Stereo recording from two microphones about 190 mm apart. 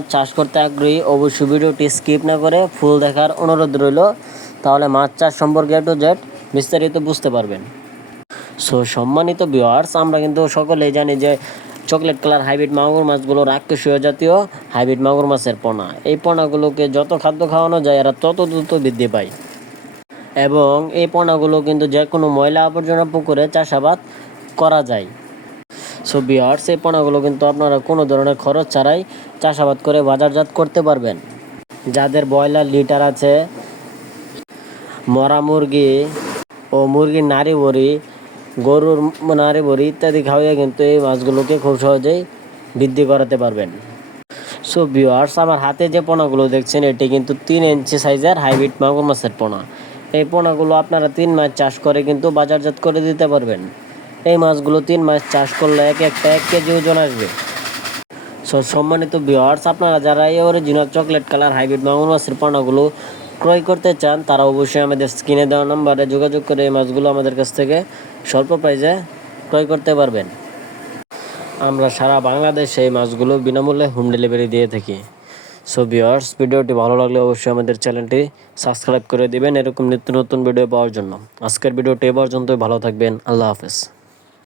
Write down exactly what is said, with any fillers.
চাষ করতে আগ্রহী অবশ্যই ভিডিওটি স্কিপ না করে ফুল দেখার অনুরোধ রইল, তাহলে মাছ চাষ সম্পর্কে এ টু জেড বিস্তারিত বুঝতে পারবেন। সো সম্মানিত ভিউয়ার্স, আমরা কিন্তু সকলেই জানি যে চকলেট কালার হাইব্রিড মাগুর মাছগুলো রাক্ষসীয় জাতীয় হাইব্রিড মাগুর মাছের পোনা। এই পোনাগুলোকে যত খাদ্য খাওয়ানো যায় এরা তত দ্রুত বৃদ্ধি পায় এবং এই পোনাগুলো কিন্তু যে কোনো ময়লা আবর্জনা পুকুরে চাষাবাদ করা যায়। সো ভিউয়ার্স, এই পোনাগুলো কিন্তু আপনারা কোনো ধরনের খরচ ছাড়াই চাষাবাদ করে বাজারজাত করতে পারবেন। যাদের ব্রয়লার লিটার আছে, মরা মুরগি ও মুরগির নাড়ি বড়ি, গরুর নাড়ি বড়ি ইত্যাদি খাওয়াইয়া কিন্তু এই মাছগুলোকে খুব সহজেই বৃদ্ধি করাতে পারবেন। সো ভিউয়ার্স, আমার হাতে যে পোনাগুলো দেখছেন এটি কিন্তু তিন ইঞ্চি সাইজের হাইব্রিড মাগুর মাছের পোনা। এই পোনাগুলো আপনারা তিন মাস চাষ করে কিন্তু বাজারজাত করে দিতে পারবেন। এই মাছগুলো তিন মাস চাষ করলে এক একটা এক কেজি ওজন আসবে। সো সম্মানিত ভিউয়ার্স, আপনারা যারা এই অরিজিনাল চকলেট কালার হাইব্রিড মাগুর মাছের পোনাগুলো ক্রয় করতে চান তারা অবশ্যই আমাদের স্ক্রিনে দেওয়া নাম্বারে যোগাযোগ করে এই মাছগুলো আমাদের কাছ থেকে স্বল্প প্রাইসে ক্রয় করতে পারবেন। আমরা সারা বাংলাদেশে এই মাছগুলো বিনামূল্যে হোম ডেলিভারি দিয়ে থাকি। সো ভিউয়ার্স, ভিডিওটি ভালো লাগলে অবশ্যই আমাদের চ্যানেলটি সাবস্ক্রাইব করে দিবেন এরকম নিত্য নতুন ভিডিও পাওয়ার জন্য। আজকের ভিডিওটি এ পর্যন্তই, ভালো থাকবেন, আল্লাহ হাফেজ।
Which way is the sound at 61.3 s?
55° right (ahead or behind).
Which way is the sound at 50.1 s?
45° right (ahead or behind).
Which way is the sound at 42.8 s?
35° right (ahead or behind).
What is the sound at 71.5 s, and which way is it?
Speech, 45° right (ahead or behind).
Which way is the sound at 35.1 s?
45° right (ahead or behind).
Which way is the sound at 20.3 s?
45° right (ahead or behind).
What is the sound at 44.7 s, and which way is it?
Speech, 40° right (ahead or behind).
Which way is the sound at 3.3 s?
25° right (ahead or behind).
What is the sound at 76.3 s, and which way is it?
Speech, 25° right (ahead or behind).